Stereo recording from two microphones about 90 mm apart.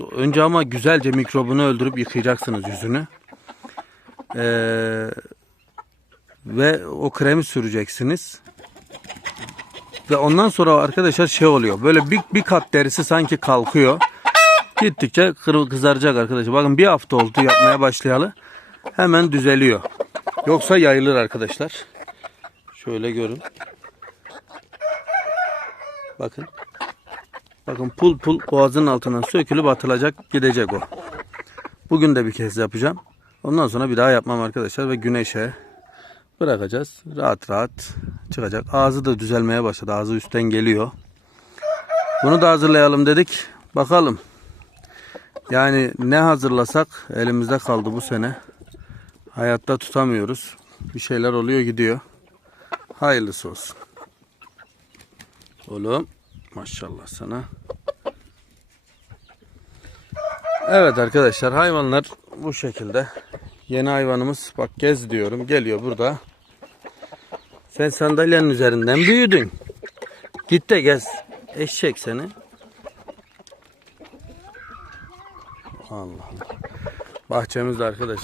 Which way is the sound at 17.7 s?
25° left (ahead or behind).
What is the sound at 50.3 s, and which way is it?
Speech, 40° left (ahead or behind).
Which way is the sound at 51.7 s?
35° left (ahead or behind).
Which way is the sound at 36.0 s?
65° left (ahead or behind).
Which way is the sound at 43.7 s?
35° left (ahead or behind).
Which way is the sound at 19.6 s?
20° left (ahead or behind).